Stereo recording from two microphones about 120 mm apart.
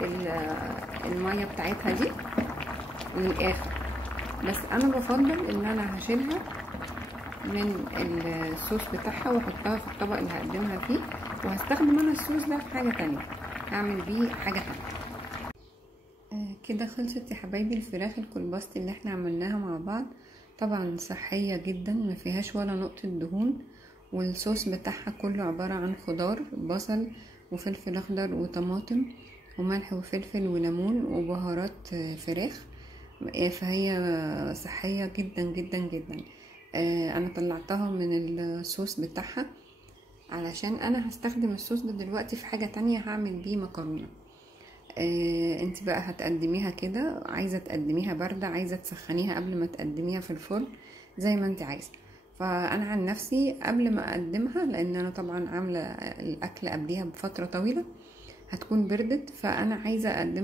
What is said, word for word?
الميه بتاعتها دي من الاخر، بس انا بفضل ان انا هشيلها من الصوص بتاعها واحطها في الطبق اللي هقدمها فيه، وهستخدم انا الصوص ده في حاجه تانية، هعمل بيه حاجه تانية. آه كده خلصت يا حبايبي الفراخ الكلباستي اللي احنا عملناها مع بعض. طبعا صحيه جدا، ما فيهاش ولا نقطه دهون، والصوص بتاعها كله عباره عن خضار، بصل وفلفل اخضر وطماطم وملح وفلفل وليمون وبهارات فراخ، فهي صحيه جدا جدا جدا. آه انا طلعتها من الصوص بتاعها علشان انا هستخدم الصوص ده دلوقتي في حاجه تانية، هعمل بيه مكرونه. آه انت بقى هتقدميها كده، عايزه تقدميها بارده، عايزه تسخنيها قبل ما تقدميها في الفرن زي ما انت عايزه. فانا عن نفسي قبل ما اقدمها، لان انا طبعا عامله الاكل قبليها بفتره طويله هتكون بردت، فانا عايزه اقدمها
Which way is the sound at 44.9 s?
25° right (ahead or behind).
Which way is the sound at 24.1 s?
25° right (ahead or behind).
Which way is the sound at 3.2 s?
20° right (ahead or behind).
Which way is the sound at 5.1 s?
15° right (ahead or behind).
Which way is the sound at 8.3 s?
15° right (ahead or behind).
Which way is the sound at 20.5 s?
35° right (ahead or behind).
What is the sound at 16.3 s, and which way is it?
A woman's voice, 20° right (ahead or behind).